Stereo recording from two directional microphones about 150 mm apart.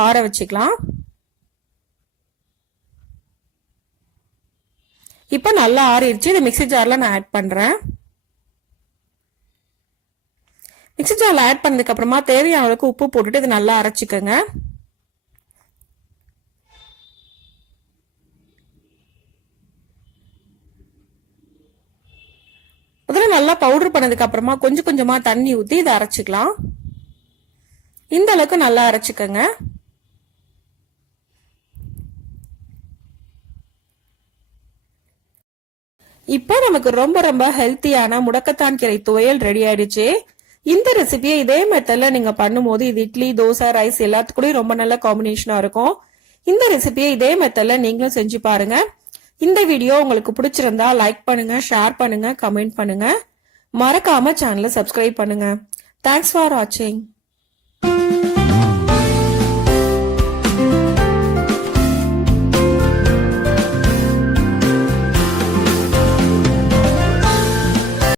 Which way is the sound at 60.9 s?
Centre (ahead or behind).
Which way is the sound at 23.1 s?
45° right (ahead or behind).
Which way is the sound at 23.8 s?
40° right (ahead or behind).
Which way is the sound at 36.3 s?
45° right (ahead or behind).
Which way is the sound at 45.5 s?
45° right (ahead or behind).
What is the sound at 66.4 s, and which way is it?
Music, centre (ahead or behind).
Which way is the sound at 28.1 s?
40° right (ahead or behind).